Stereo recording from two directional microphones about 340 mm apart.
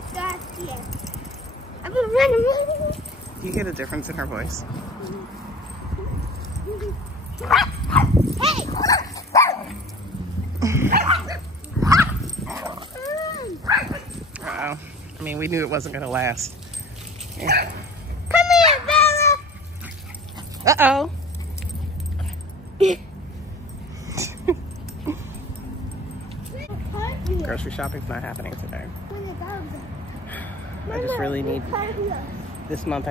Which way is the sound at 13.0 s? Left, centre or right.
Centre.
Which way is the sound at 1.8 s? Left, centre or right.
Centre.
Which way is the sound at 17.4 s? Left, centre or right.
Right.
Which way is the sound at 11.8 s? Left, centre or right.
Centre.